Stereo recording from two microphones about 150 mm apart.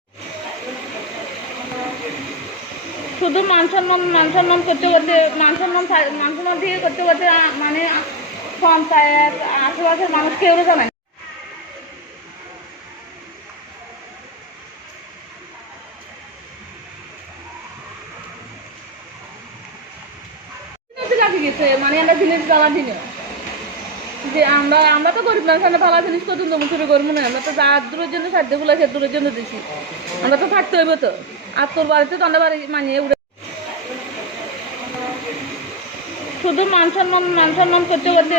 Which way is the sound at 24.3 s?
90° right.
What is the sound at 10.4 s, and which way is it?
Speech, 60° left (ahead or behind).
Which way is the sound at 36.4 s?
45° left (ahead or behind).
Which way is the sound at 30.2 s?
90° right.